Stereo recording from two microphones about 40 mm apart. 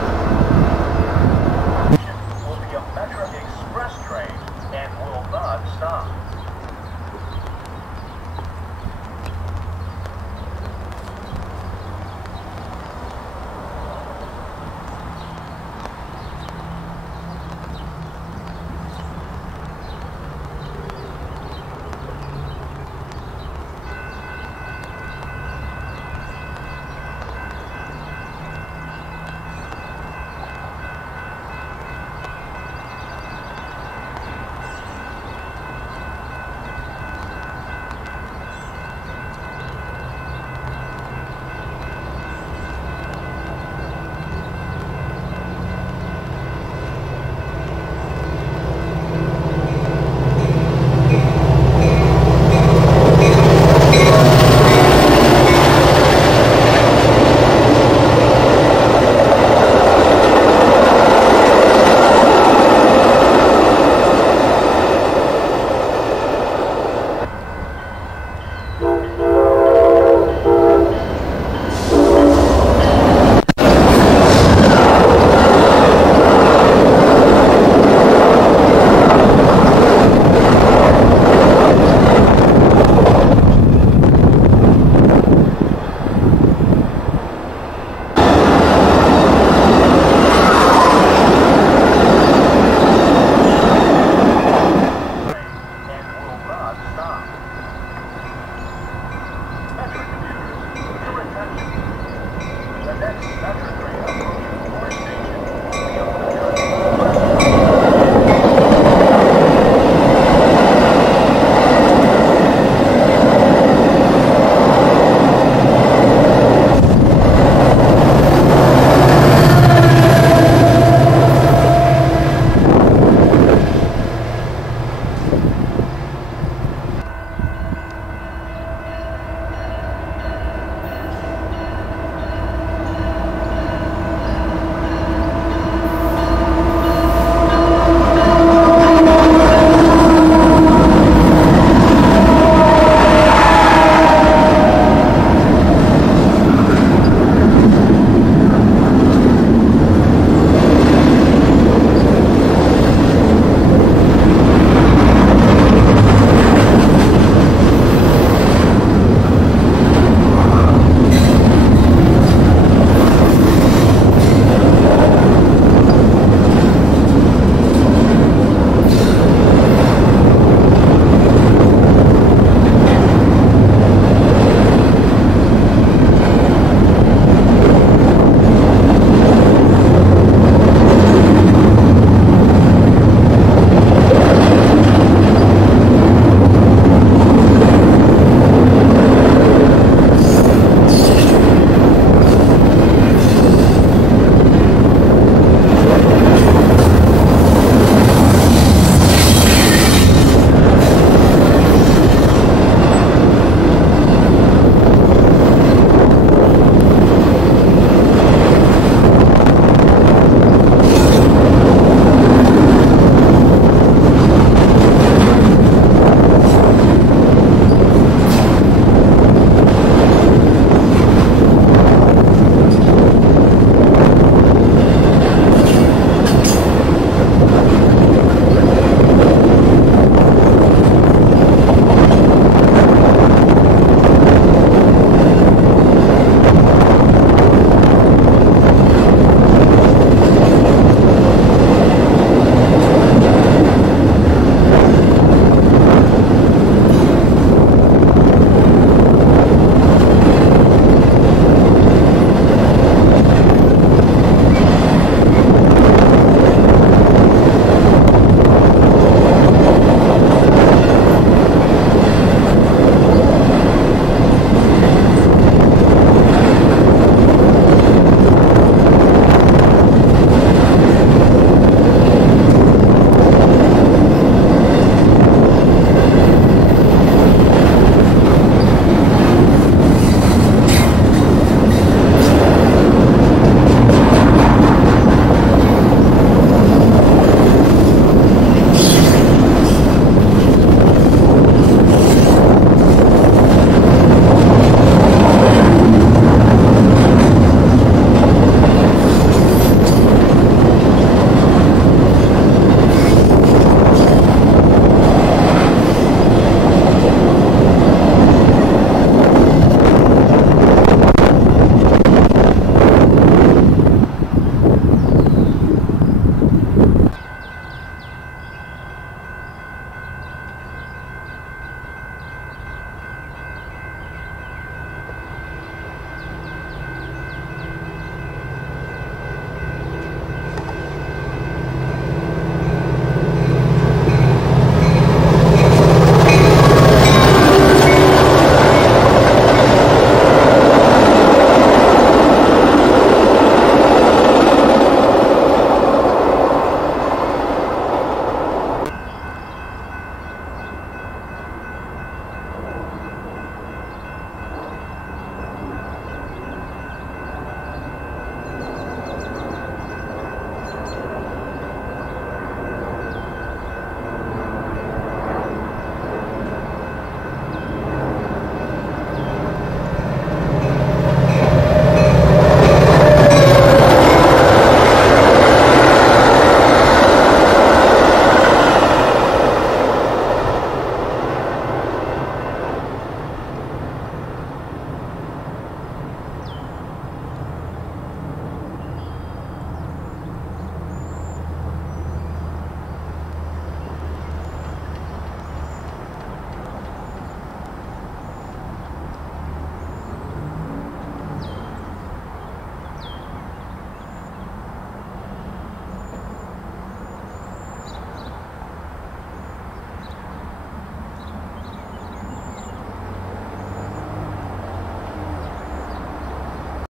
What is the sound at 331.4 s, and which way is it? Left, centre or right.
Vehicle, centre.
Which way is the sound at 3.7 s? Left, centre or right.
Centre.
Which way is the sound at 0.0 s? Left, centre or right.
Centre.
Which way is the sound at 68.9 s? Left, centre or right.
Centre.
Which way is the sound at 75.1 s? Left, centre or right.
Centre.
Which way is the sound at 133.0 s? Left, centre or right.
Centre.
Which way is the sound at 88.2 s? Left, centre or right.
Centre.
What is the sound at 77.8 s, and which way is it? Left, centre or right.
Vehicle, left.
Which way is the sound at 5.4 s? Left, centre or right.
Centre.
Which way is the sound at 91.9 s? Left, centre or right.
Centre.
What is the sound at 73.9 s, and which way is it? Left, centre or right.
Vehicle, left.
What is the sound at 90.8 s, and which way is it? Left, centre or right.
Train, centre.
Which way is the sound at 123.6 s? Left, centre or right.
Centre.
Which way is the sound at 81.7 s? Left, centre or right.
Centre.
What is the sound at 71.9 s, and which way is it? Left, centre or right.
Train, centre.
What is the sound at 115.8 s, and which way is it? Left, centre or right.
Train, left.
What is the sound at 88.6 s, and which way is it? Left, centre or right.
Train, centre.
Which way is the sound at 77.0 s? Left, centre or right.
Left.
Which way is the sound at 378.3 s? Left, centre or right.
Centre.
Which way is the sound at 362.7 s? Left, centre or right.
Centre.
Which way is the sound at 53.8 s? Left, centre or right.
Centre.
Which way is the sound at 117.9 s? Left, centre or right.
Centre.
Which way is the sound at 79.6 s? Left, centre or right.
Left.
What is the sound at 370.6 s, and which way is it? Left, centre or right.
Train, centre.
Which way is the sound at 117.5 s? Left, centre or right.
Centre.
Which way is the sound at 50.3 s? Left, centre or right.
Centre.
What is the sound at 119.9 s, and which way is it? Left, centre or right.
Train, centre.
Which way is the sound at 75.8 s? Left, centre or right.
Centre.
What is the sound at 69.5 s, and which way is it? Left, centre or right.
Train, centre.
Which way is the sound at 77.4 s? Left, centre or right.
Centre.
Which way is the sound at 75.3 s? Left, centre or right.
Left.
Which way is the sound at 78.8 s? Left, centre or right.
Left.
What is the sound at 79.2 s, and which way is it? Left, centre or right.
Vehicle, centre.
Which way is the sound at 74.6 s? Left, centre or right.
Left.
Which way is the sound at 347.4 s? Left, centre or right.
Centre.